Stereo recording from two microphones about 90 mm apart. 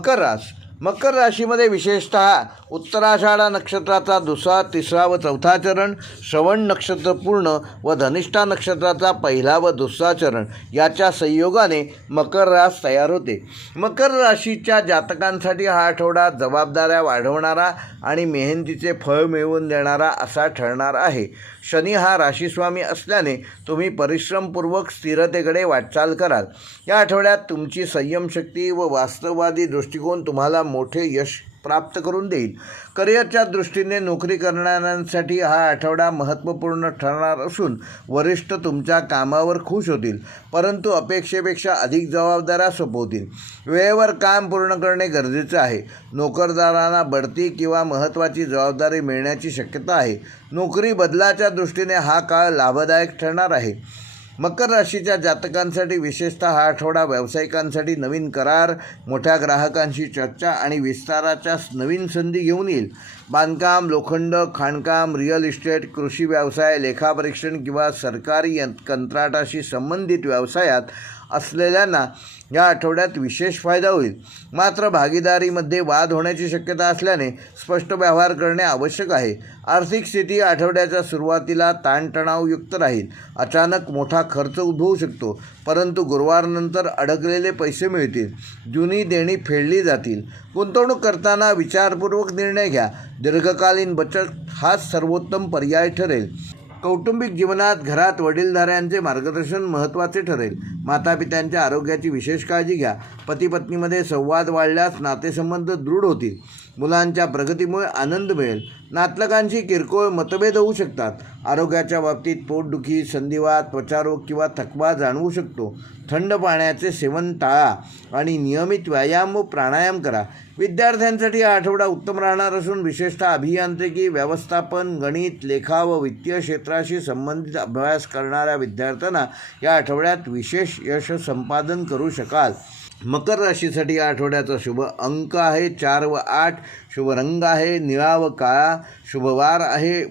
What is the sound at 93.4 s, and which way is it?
A man's voice, 35° right (ahead or behind).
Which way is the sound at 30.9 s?
35° right (ahead or behind).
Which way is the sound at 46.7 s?
35° right (ahead or behind).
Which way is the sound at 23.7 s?
25° right (ahead or behind).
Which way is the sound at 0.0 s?
10° right (ahead or behind).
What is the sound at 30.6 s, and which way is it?
A man's voice, 20° right (ahead or behind).